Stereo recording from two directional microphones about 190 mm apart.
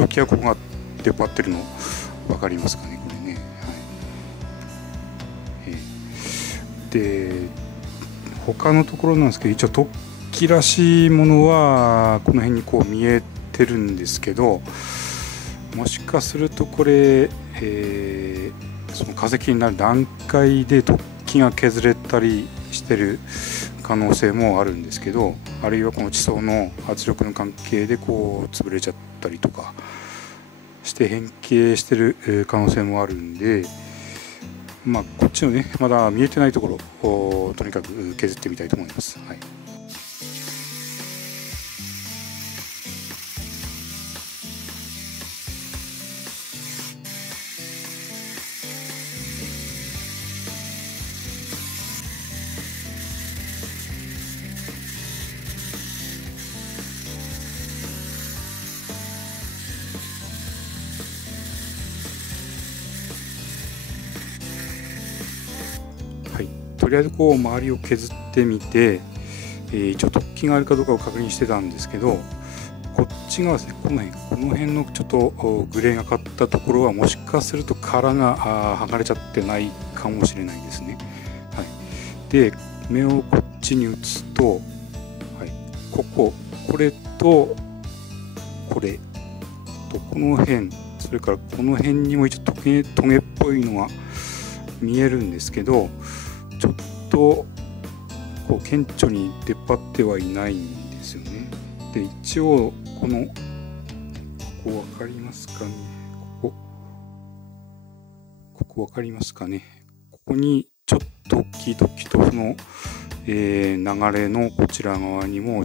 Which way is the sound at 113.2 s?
60° left (ahead or behind).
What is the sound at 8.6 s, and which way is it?
Speech, 60° left (ahead or behind).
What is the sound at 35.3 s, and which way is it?
Speech, 60° left (ahead or behind).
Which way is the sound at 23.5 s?
60° left (ahead or behind).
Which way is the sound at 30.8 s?
65° left (ahead or behind).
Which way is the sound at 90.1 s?
55° left (ahead or behind).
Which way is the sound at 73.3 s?
60° left (ahead or behind).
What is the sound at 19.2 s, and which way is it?
Speech, 65° left (ahead or behind).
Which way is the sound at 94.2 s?
60° left (ahead or behind).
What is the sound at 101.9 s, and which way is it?
Speech, 60° left (ahead or behind).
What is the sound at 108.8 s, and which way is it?
Speech, 60° left (ahead or behind).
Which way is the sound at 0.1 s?
65° left (ahead or behind).